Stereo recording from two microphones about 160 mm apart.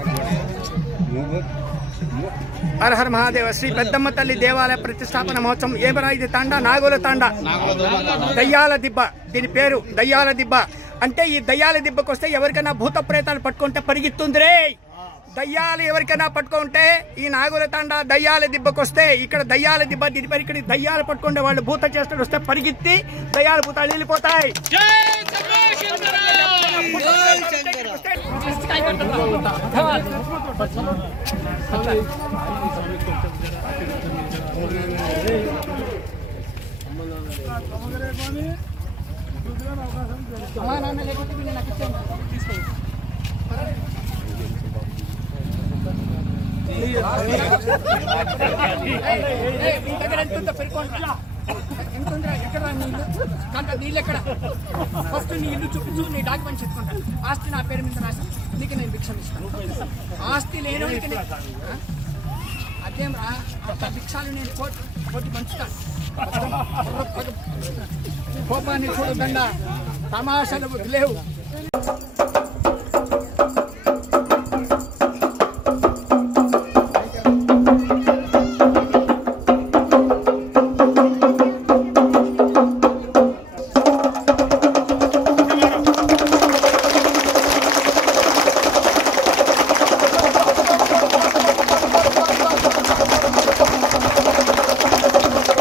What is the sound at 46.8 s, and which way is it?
Speech, 30° right (ahead or behind).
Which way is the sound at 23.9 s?
15° right (ahead or behind).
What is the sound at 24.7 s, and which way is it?
Speech, 90° right.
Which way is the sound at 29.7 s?
Centre (ahead or behind).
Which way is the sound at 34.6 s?
55° left (ahead or behind).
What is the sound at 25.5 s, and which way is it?
Run, 90° right.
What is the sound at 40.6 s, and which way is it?
Speech, 25° right (ahead or behind).